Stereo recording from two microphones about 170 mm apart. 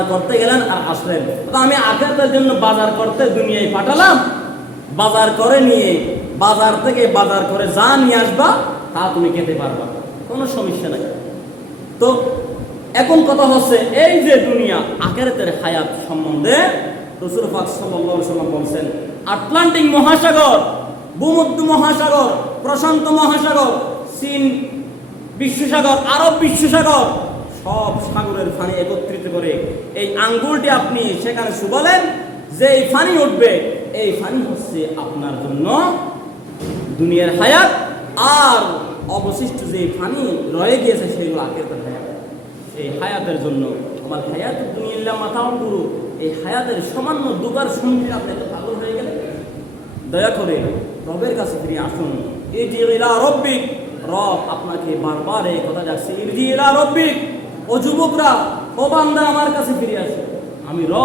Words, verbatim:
করতে গেলেন আর আসলেন, তো আমি আখিরাতের জন্য বাজার করতে দুনিয়ায় পাঠালাম, বাজার করে নিয়ে বাজার থেকে বাজার করে যা নিয়ে আসবা তা তুমি খেতে পারবা, কোনো সমস্যা নাই। তো এখন কথা হচ্ছে এই যে দুনিয়া আখিরাতের হায়াত সম্বন্ধে রাসূল পাক সাল্লাল্লাহু আলাইহি ওয়াসাল্লাম বলেন, আটলান্টিক মহাসাগর, ভূমধ্য মহাসাগর, প্রশান্ত মহাসাগর, চীন বিশ্বসাগর, আরব বিশ্বসাগর, সব সাগরের পানি একত্রিত করে এই আঙ্গুলটি আপনি সেখানে চুবালেন, যে এই পানি উঠবে এই পানি হচ্ছে আপনার জন্য দুনিয়ার হায়াত, আর অবশিষ্ট যে পানি রয়ে গিয়েছে সেইগুলো আখিরাতের হায়াত। এই হায়াতের জন্য আমার হায়াত দুনিয়া মাথা গুরু, এই হায়াতের সামান্য দুবার সম্মুখীন আপনি এত পাগল হয়ে গেলেন। দয়া করে রবের কাছে ফিরে আসুন। ইরজি ইলা রব্বিক, রব আপনাকে বারবার এই কথা যাচ্ছে, ইরজি ইলা রব্বিক, ও যুবকরা, ও বান্দা আমার কাছে ফিরে আসুন, আমি রব।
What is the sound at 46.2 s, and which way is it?
A man's voice, 15° left (ahead or behind).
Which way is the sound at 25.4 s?
10° left (ahead or behind).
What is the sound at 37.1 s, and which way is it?
A man's voice, 10° left (ahead or behind).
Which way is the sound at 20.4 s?
5° left (ahead or behind).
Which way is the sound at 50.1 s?
15° left (ahead or behind).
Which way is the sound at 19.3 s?
10° left (ahead or behind).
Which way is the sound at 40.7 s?
15° left (ahead or behind).